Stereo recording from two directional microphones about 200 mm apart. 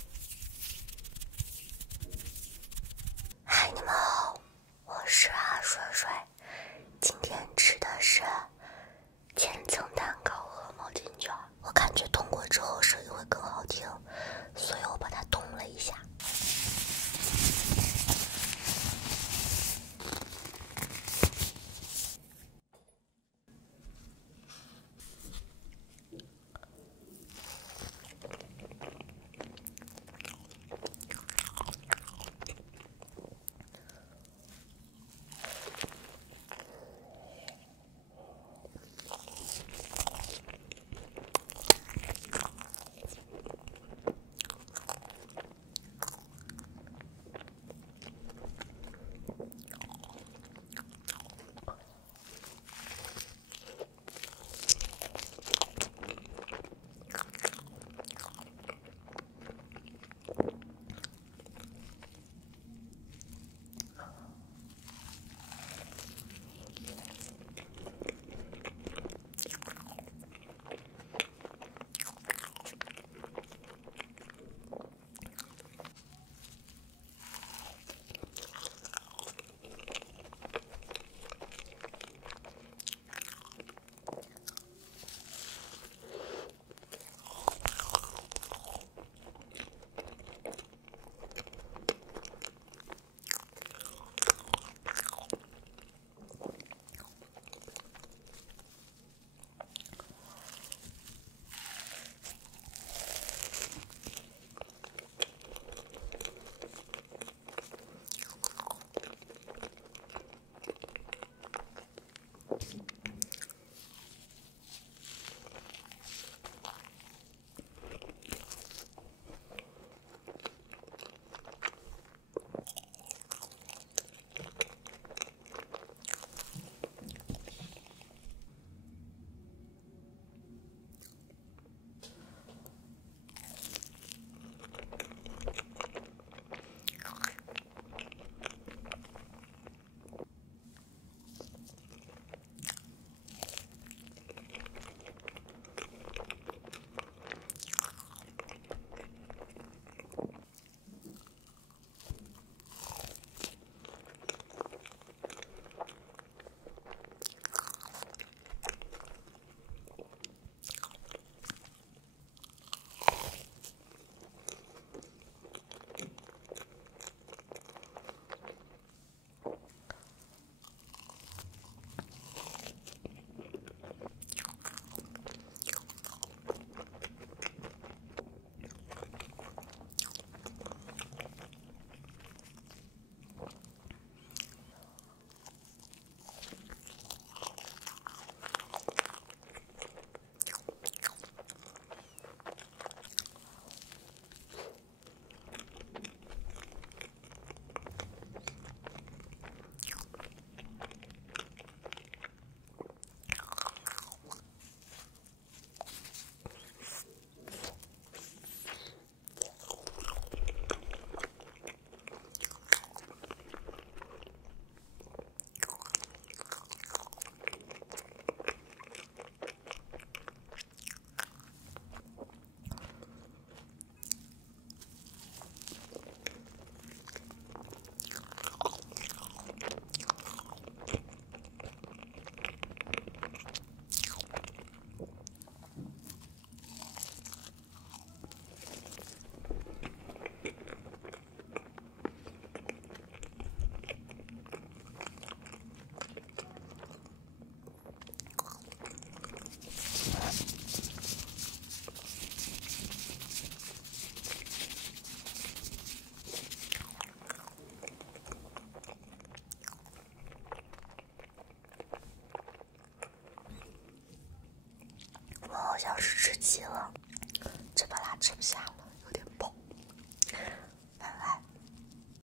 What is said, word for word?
嗨，你们好，我是阿水水，今天吃的是千层蛋糕和毛巾卷，我感觉动过之后声音会更好听，所以我把它动了一下。好像是吃鸡了，这把它吃不下了，有点饱。拜拜。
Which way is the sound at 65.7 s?
30° left (ahead or behind).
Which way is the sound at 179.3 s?
15° right (ahead or behind).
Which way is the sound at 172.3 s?
25° left (ahead or behind).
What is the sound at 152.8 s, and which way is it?
Crunch, 25° left (ahead or behind).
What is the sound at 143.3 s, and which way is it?
Crumpling, 25° left (ahead or behind).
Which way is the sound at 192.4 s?
5° left (ahead or behind).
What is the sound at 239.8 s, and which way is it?
Biting, 5° right (ahead or behind).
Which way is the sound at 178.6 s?
Centre (ahead or behind).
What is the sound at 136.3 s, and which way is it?
Biting, 10° left (ahead or behind).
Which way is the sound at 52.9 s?
20° left (ahead or behind).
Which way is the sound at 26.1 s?
15° left (ahead or behind).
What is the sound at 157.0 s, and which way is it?
Crunch, 20° right (ahead or behind).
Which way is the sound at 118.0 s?
30° left (ahead or behind).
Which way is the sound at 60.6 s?
15° left (ahead or behind).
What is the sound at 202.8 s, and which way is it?
Biting, 10° right (ahead or behind).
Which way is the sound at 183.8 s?
15° left (ahead or behind).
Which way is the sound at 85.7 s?
30° left (ahead or behind).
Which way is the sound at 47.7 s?
20° right (ahead or behind).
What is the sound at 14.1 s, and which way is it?
Whispering, 5° left (ahead or behind).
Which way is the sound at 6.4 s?
5° right (ahead or behind).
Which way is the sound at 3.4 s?
15° right (ahead or behind).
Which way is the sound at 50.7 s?
25° right (ahead or behind).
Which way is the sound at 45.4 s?
20° right (ahead or behind).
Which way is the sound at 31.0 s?
40° right (ahead or behind).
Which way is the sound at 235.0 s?
35° right (ahead or behind).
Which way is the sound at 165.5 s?
20° right (ahead or behind).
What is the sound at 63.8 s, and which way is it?
Squish, 15° left (ahead or behind).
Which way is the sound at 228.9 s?
35° right (ahead or behind).